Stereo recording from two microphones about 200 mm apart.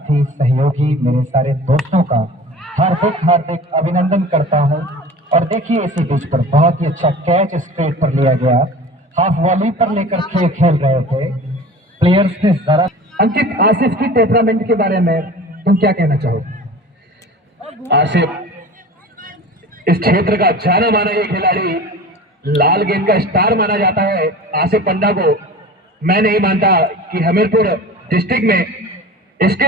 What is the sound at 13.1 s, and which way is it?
A man's voice, 55° right (ahead or behind).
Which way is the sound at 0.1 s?
35° right (ahead or behind).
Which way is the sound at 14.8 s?
50° right (ahead or behind).